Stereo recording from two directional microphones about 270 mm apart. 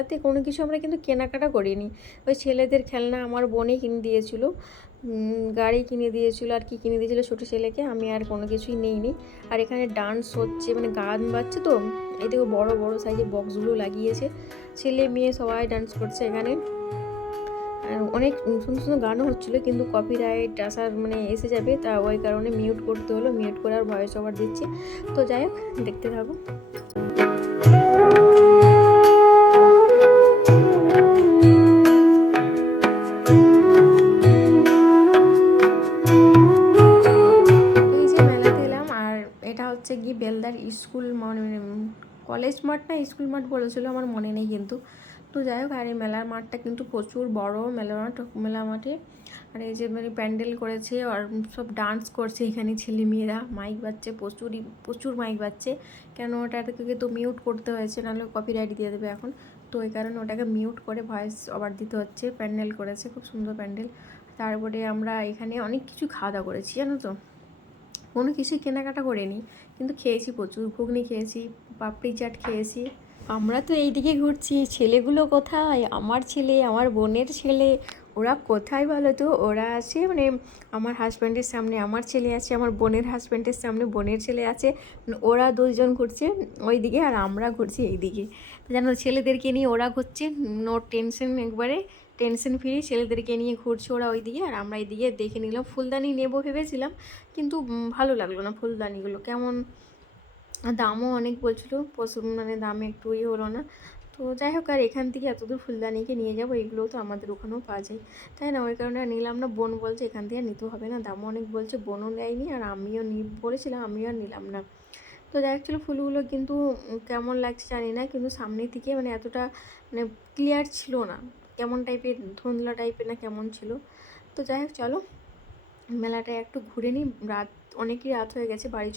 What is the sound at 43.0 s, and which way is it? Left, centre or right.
Speech, centre.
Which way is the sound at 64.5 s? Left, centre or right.
Centre.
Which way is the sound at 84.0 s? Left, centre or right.
Centre.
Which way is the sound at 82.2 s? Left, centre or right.
Left.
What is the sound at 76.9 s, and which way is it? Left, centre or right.
Speech, centre.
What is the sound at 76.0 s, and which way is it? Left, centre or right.
A woman's voice, centre.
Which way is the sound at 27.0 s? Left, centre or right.
Centre.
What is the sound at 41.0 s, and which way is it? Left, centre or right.
Speech, centre.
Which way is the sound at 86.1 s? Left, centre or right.
Centre.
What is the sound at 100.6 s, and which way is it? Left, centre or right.
A woman's voice, centre.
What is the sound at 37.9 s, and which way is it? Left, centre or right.
Music, centre.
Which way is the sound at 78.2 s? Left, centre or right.
Centre.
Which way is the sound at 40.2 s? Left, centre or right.
Centre.